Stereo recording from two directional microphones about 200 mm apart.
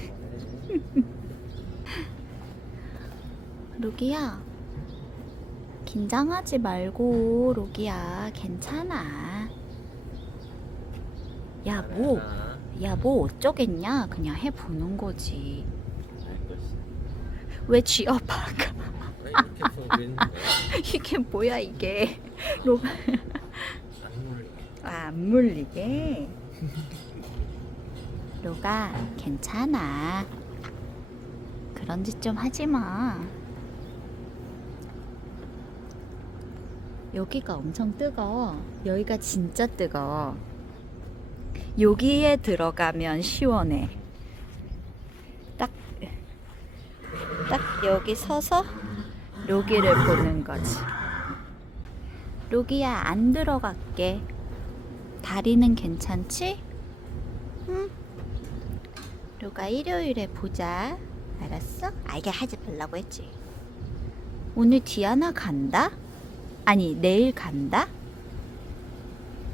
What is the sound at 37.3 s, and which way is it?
Speech, 25° right (ahead or behind).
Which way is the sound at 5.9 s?
5° right (ahead or behind).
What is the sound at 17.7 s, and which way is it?
Speech, 5° right (ahead or behind).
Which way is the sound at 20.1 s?
5° right (ahead or behind).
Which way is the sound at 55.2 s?
Centre (ahead or behind).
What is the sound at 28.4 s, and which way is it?
A woman's voice, 10° right (ahead or behind).